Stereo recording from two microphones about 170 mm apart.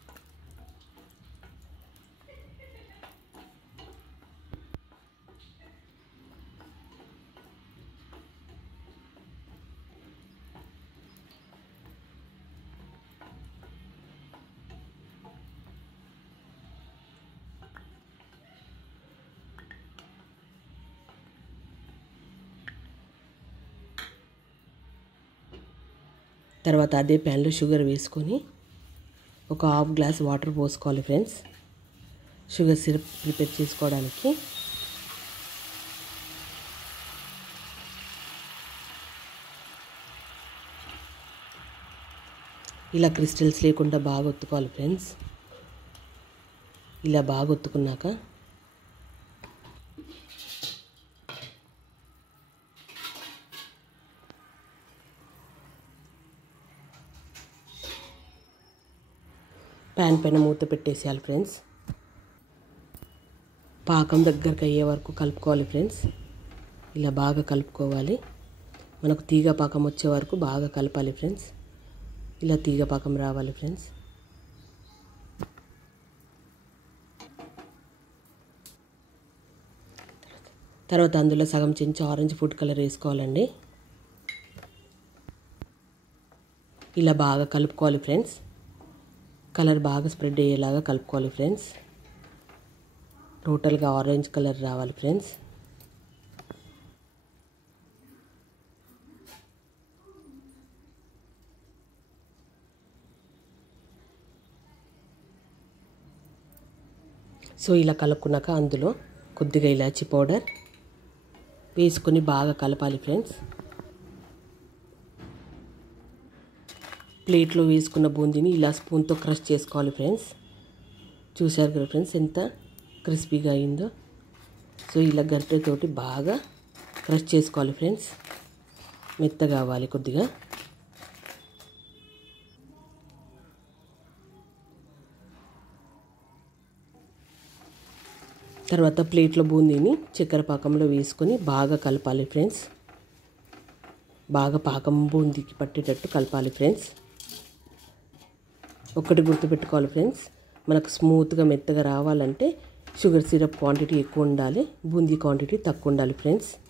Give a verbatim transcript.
తర్వాత అదే ప్యాన్లో షుగర్ వేసుకొని ఒక హాఫ్ గ్లాస్ వాటర్ పోసుకోవాలి ఫ్రెండ్స్, షుగర్ సిరప్ ప్రిపేర్ చేసుకోవడానికి. ఇలా క్రిస్టల్స్ లేకుండా బాగా ఒత్తుకోవాలి ఫ్రెండ్స్. ఇలా బాగా ఒత్తుకున్నాక ప్యాన్ పైన మూత పెట్టేసేయాలి ఫ్రెండ్స్. పాకం దగ్గరకు అయ్యే వరకు కలుపుకోవాలి ఫ్రెండ్స్. ఇలా బాగా కలుపుకోవాలి. మనకు తీగ పాకం వచ్చే వరకు బాగా కలపాలి ఫ్రెండ్స్. ఇలా తీగ పాకం రావాలి ఫ్రెండ్స్. తర్వాత అందులో సగం చెంచా ఆరెంజ్ ఫుడ్ కలర్ వేసుకోవాలండి. ఇలా బాగా కలుపుకోవాలి ఫ్రెండ్స్. కలర్ బాగా స్ప్రెడ్ అయ్యేలాగా కలుపుకోవాలి ఫ్రెండ్స్. టోటల్గా ఆరెంజ్ కలర్ రావాలి ఫ్రెండ్స్. సో ఇలా కలుపుకున్నాక అందులో కొద్దిగా ఇలాచీ పౌడర్ వేసుకొని బాగా కలపాలి ఫ్రెండ్స్. ప్లేట్లో వేసుకున్న బూందీని ఇలా స్పూన్తో క్రష్ చేసుకోవాలి ఫ్రెండ్స్. చూశారు కదా ఫ్రెండ్స్ ఎంత క్రిస్పీగా అయిందో. సో ఇలా గరిటెతోటి బాగా క్రష్ చేసుకోవాలి ఫ్రెండ్స్. మెత్తగా అవ్వాలి కొద్దిగా. తర్వాత ప్లేట్లో బూందీని చక్కెర పాకంలో వేసుకొని బాగా కలపాలి ఫ్రెండ్స్. బాగా పాకం బూందీకి పట్టేటట్టు కలపాలి ఫ్రెండ్స్. ఒకటి గుర్తుపెట్టుకోవాలి ఫ్రెండ్స్, మనకు స్మూత్గా మెత్తగా రావాలంటే షుగర్ సిరప్ క్వాంటిటీ ఎక్కువ ఉండాలి, బూందీ క్వాంటిటీ తక్కువ ఉండాలి ఫ్రెండ్స్.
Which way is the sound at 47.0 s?
35° right (ahead or behind).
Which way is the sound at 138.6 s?
30° right (ahead or behind).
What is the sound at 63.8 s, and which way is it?
Speech, 35° right (ahead or behind).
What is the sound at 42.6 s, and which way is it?
Speech, 40° right (ahead or behind).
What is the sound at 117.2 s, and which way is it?
Speech, 35° right (ahead or behind).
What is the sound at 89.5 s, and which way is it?
Speech, 30° right (ahead or behind).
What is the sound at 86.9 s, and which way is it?
Speech, 30° right (ahead or behind).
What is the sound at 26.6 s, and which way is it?
Speech, 35° right (ahead or behind).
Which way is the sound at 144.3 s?
30° right (ahead or behind).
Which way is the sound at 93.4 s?
25° right (ahead or behind).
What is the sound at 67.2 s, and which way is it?
Speech, 30° right (ahead or behind).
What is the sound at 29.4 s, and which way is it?
Speech, 35° right (ahead or behind).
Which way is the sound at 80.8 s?
35° right (ahead or behind).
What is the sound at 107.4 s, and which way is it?
Speech, 30° right (ahead or behind).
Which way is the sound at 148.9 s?
25° right (ahead or behind).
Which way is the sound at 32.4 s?
35° right (ahead or behind).